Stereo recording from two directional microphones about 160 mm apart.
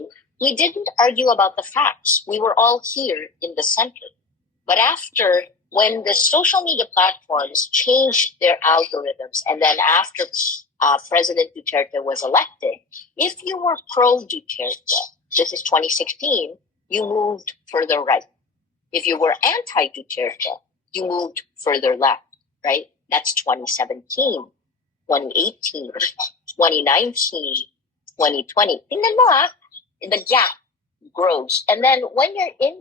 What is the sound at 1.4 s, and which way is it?
Speech, 10° left (ahead or behind).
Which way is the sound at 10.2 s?
60° left (ahead or behind).